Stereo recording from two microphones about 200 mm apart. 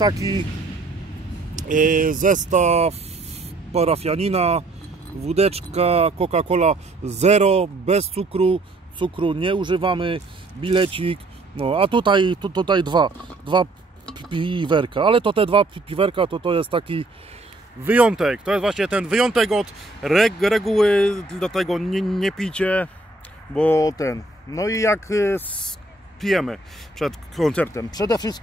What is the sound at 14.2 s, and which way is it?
Speech, 25° right (ahead or behind).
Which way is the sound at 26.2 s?
Centre (ahead or behind).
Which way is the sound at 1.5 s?
40° right (ahead or behind).